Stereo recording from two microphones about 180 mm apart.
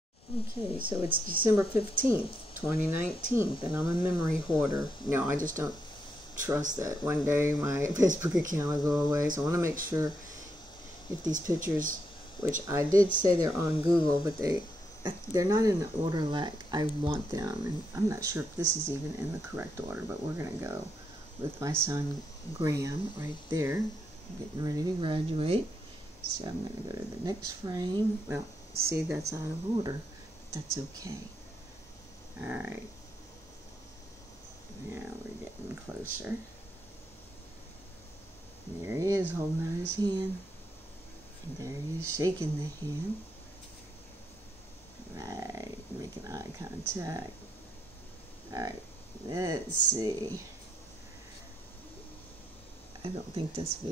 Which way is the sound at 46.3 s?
15° right (ahead or behind).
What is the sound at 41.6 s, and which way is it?
Speech, 20° right (ahead or behind).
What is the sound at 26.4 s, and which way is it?
Speech, 20° right (ahead or behind).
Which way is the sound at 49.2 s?
20° right (ahead or behind).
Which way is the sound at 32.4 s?
10° right (ahead or behind).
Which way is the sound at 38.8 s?
15° right (ahead or behind).